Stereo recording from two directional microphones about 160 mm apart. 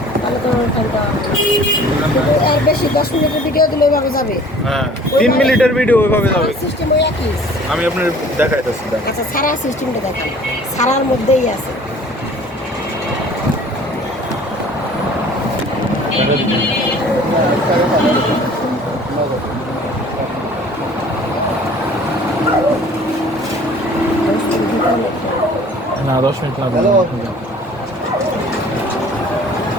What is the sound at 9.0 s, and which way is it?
Speech, 60° left (ahead or behind).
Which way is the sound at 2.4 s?
75° left (ahead or behind).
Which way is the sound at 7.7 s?
10° right (ahead or behind).